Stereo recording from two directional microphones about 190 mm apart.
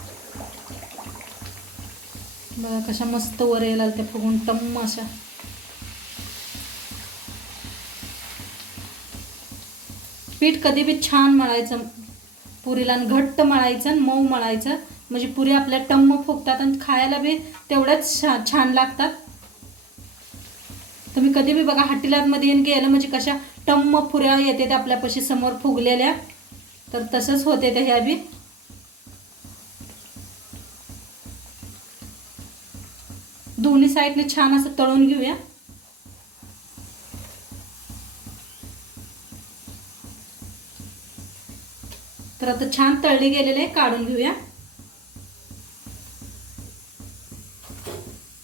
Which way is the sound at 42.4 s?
50° right (ahead or behind).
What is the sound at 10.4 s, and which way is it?
A woman's voice, 45° right (ahead or behind).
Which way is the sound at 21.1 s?
45° right (ahead or behind).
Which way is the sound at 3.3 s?
45° right (ahead or behind).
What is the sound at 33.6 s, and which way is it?
A woman's voice, 50° right (ahead or behind).